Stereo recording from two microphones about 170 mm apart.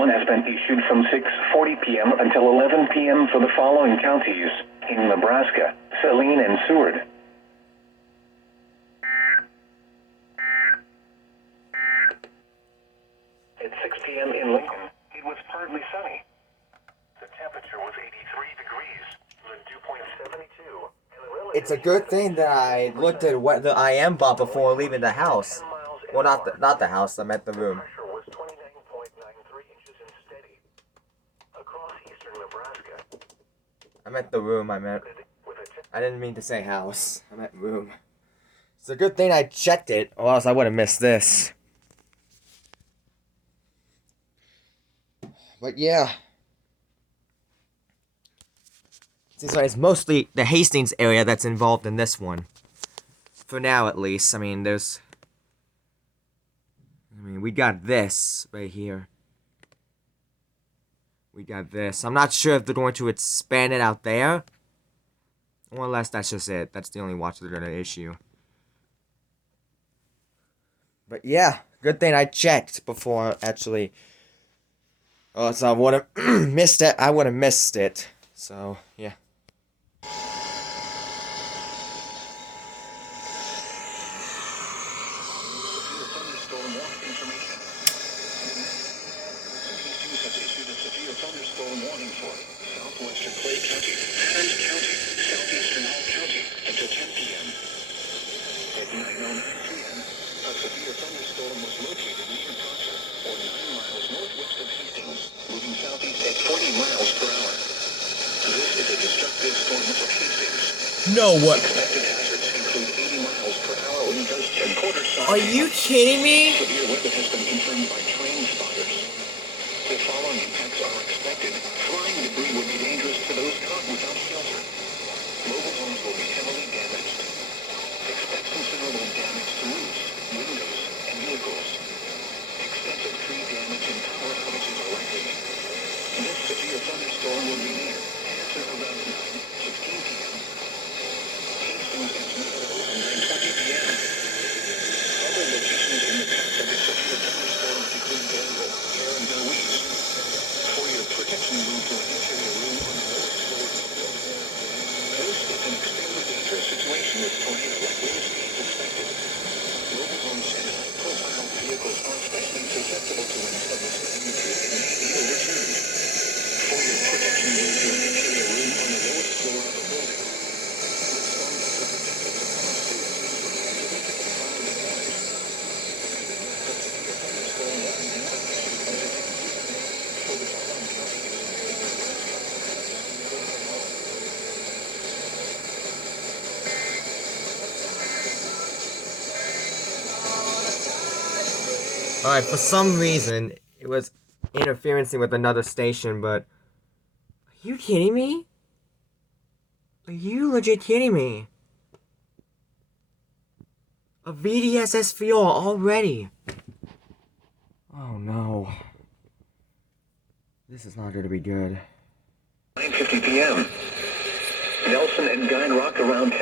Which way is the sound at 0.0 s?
20° right (ahead or behind).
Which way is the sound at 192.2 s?
Centre (ahead or behind).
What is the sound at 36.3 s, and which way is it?
Speech, 45° left (ahead or behind).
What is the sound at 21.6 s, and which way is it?
Speech, 25° left (ahead or behind).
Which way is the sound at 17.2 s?
20° left (ahead or behind).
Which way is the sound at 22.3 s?
45° left (ahead or behind).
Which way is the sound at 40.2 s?
Centre (ahead or behind).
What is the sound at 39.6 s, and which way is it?
Speech, 15° left (ahead or behind).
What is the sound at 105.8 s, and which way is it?
Radio, 25° right (ahead or behind).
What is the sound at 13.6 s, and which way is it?
Radio, 35° right (ahead or behind).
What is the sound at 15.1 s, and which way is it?
Radio, 50° right (ahead or behind).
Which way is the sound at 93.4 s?
40° right (ahead or behind).